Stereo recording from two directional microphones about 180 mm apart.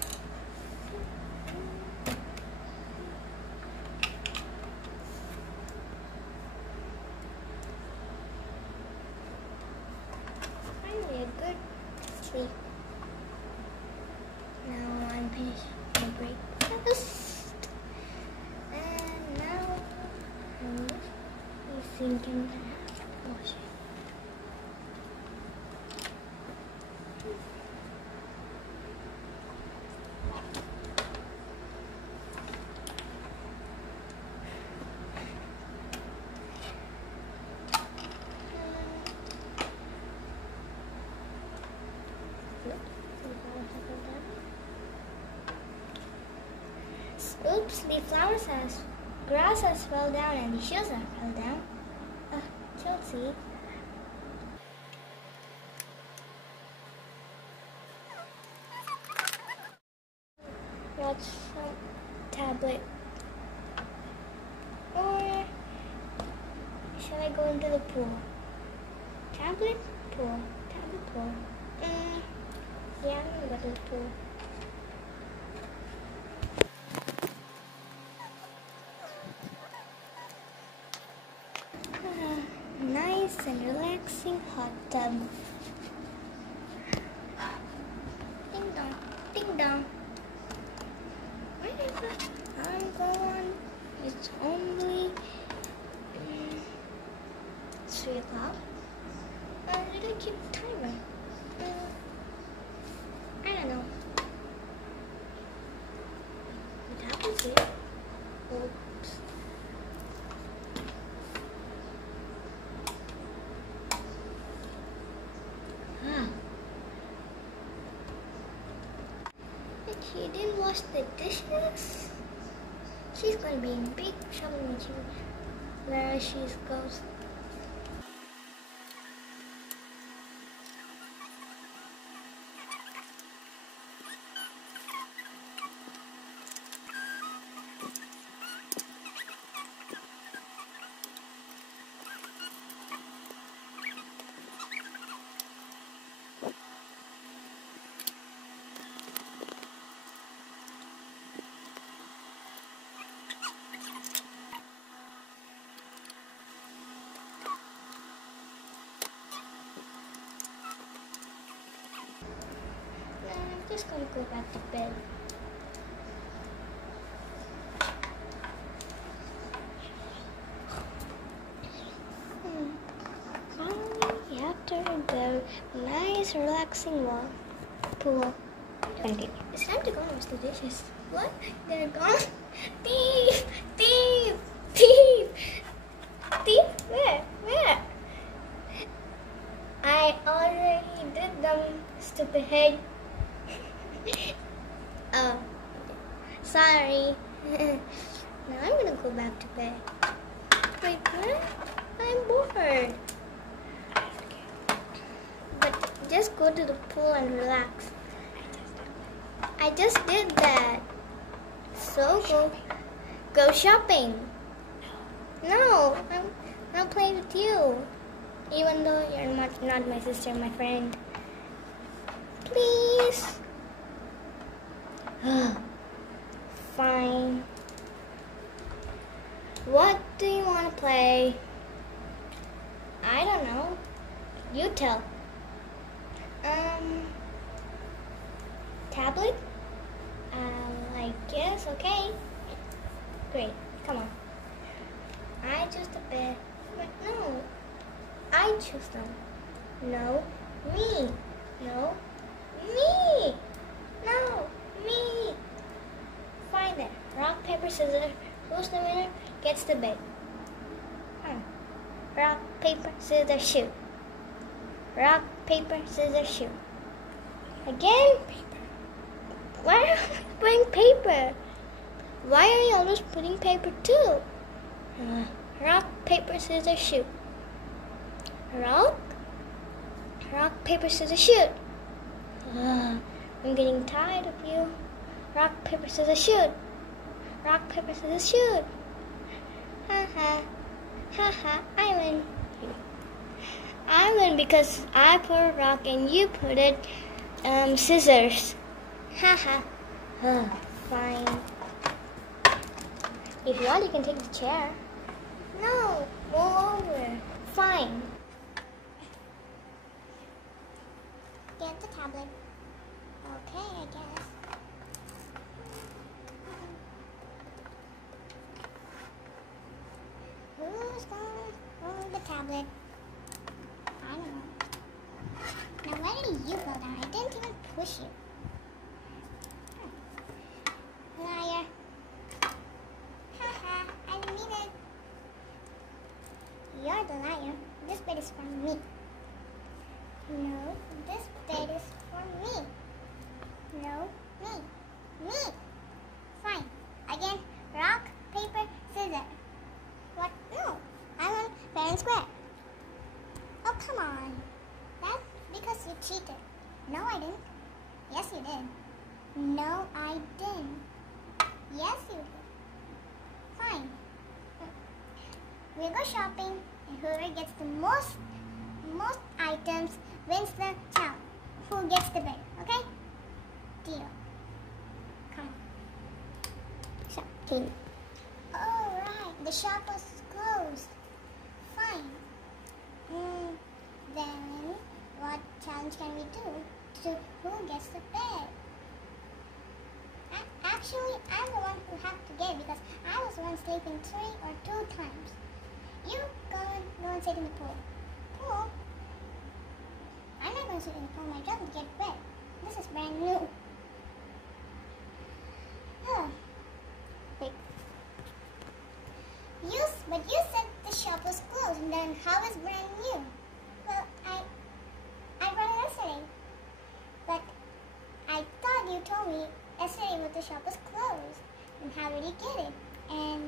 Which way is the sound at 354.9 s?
25° left (ahead or behind).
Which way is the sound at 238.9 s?
35° left (ahead or behind).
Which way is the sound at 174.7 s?
30° left (ahead or behind).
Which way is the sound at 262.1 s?
40° left (ahead or behind).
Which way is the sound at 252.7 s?
45° left (ahead or behind).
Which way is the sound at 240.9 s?
35° left (ahead or behind).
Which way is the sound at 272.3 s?
45° left (ahead or behind).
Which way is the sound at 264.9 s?
40° left (ahead or behind).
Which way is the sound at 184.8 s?
60° left (ahead or behind).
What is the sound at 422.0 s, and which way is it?
A woman's voice, 30° left (ahead or behind).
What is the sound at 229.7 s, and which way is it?
A child's voice, 40° left (ahead or behind).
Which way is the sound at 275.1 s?
45° left (ahead or behind).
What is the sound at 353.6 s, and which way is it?
Speech, 20° left (ahead or behind).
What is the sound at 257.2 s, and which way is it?
A woman's voice, 35° left (ahead or behind).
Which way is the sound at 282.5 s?
45° left (ahead or behind).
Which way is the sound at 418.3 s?
30° left (ahead or behind).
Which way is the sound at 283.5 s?
35° left (ahead or behind).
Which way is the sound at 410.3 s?
30° left (ahead or behind).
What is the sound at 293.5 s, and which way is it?
A woman's voice, 40° left (ahead or behind).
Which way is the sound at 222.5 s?
40° left (ahead or behind).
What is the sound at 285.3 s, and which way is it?
A woman's voice, 35° left (ahead or behind).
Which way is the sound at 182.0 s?
70° left (ahead or behind).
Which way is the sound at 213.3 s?
60° left (ahead or behind).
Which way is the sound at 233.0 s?
35° left (ahead or behind).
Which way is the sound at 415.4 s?
30° left (ahead or behind).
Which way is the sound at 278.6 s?
45° left (ahead or behind).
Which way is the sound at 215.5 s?
50° left (ahead or behind).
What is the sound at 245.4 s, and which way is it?
A child's voice, 50° left (ahead or behind).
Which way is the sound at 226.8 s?
40° left (ahead or behind).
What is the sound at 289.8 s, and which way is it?
Train, 40° left (ahead or behind).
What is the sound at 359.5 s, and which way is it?
A child's voice, 20° left (ahead or behind).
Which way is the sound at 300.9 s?
40° left (ahead or behind).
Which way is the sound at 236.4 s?
40° left (ahead or behind).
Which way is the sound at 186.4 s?
45° left (ahead or behind).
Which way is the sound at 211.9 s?
60° left (ahead or behind).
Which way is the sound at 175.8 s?
30° left (ahead or behind).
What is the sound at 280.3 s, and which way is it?
A woman's voice, 45° left (ahead or behind).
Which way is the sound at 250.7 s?
40° left (ahead or behind).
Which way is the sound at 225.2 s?
40° left (ahead or behind).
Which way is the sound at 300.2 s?
50° left (ahead or behind).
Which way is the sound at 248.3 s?
45° left (ahead or behind).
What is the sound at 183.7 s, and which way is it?
Child singing, 65° left (ahead or behind).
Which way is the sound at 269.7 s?
35° left (ahead or behind).